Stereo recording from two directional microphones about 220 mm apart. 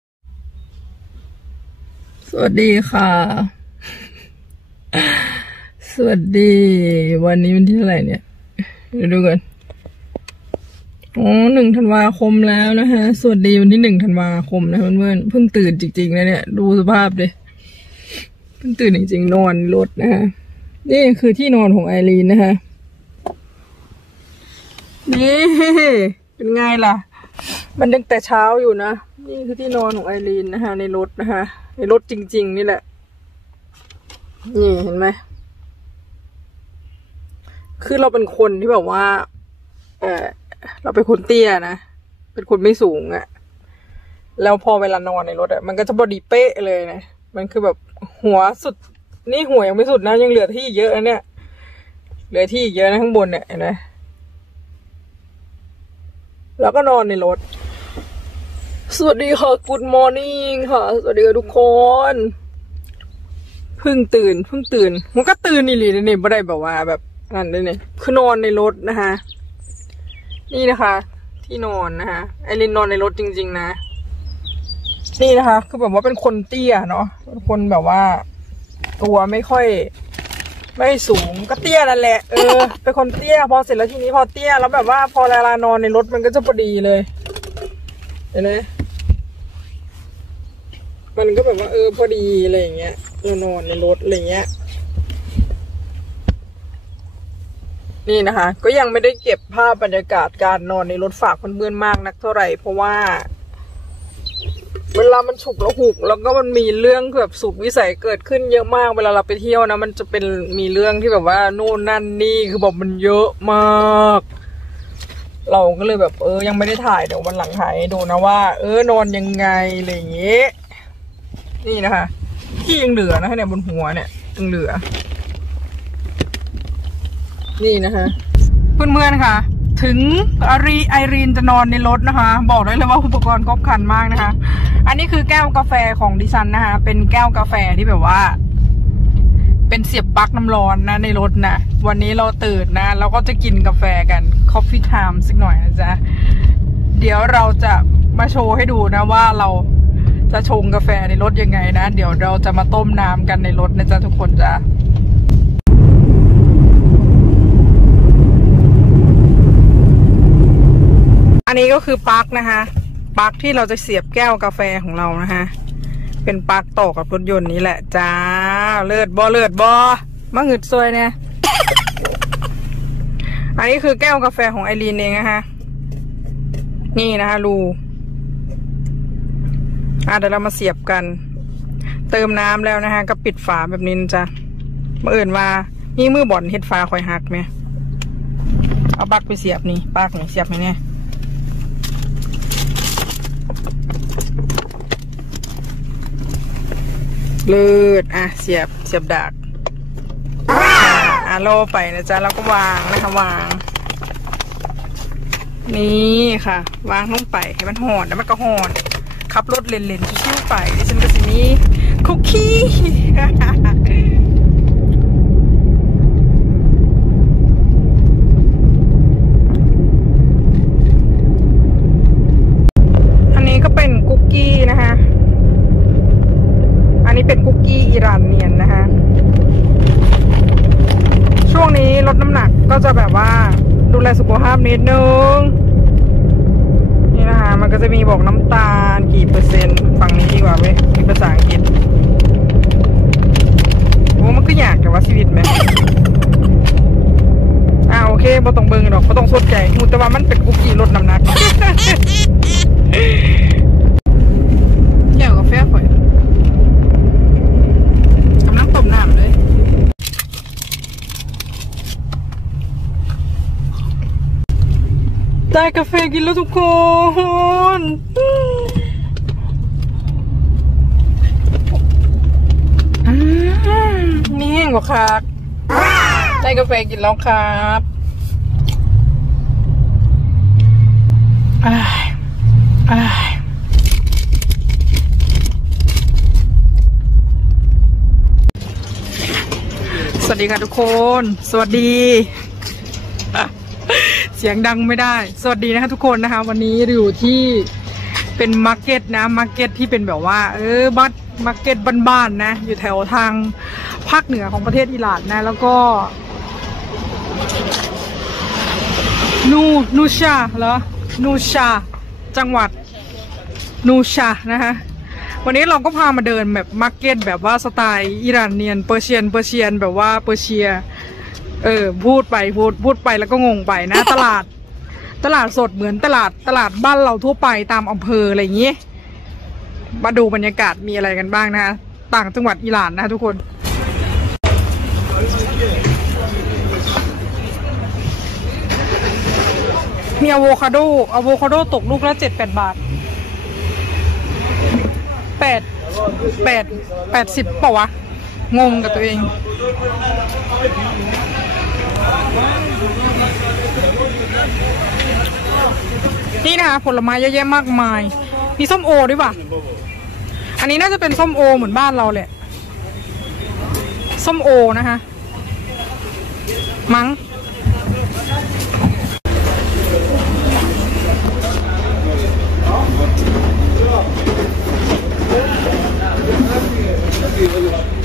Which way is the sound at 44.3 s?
Centre (ahead or behind).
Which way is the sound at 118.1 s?
Centre (ahead or behind).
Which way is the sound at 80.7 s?
5° left (ahead or behind).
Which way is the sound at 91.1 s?
40° right (ahead or behind).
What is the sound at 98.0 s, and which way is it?
Speech, centre (ahead or behind).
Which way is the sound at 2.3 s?
5° left (ahead or behind).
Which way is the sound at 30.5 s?
Centre (ahead or behind).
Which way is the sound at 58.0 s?
35° left (ahead or behind).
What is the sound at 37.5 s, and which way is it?
A man's voice, 15° right (ahead or behind).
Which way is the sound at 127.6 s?
15° right (ahead or behind).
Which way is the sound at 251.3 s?
Centre (ahead or behind).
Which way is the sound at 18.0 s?
5° left (ahead or behind).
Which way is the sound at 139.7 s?
Centre (ahead or behind).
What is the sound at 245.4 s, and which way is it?
Speech, centre (ahead or behind).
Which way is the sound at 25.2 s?
Centre (ahead or behind).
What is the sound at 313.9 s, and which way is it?
Speech, 5° right (ahead or behind).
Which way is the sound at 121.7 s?
10° left (ahead or behind).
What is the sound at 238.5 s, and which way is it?
Speech, 10° right (ahead or behind).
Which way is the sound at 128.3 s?
Centre (ahead or behind).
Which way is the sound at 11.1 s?
Centre (ahead or behind).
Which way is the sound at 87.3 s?
15° right (ahead or behind).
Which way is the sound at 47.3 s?
Centre (ahead or behind).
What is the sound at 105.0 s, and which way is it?
Speech, centre (ahead or behind).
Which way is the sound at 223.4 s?
10° right (ahead or behind).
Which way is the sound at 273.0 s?
5° left (ahead or behind).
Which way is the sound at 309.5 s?
10° right (ahead or behind).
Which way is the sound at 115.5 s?
5° right (ahead or behind).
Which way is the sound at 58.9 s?
Centre (ahead or behind).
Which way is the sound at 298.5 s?
5° right (ahead or behind).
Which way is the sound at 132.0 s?
5° left (ahead or behind).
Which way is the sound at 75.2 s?
Centre (ahead or behind).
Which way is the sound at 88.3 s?
40° right (ahead or behind).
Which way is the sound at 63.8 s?
10° left (ahead or behind).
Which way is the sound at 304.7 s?
10° right (ahead or behind).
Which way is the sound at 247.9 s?
5° right (ahead or behind).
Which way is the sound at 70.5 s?
Centre (ahead or behind).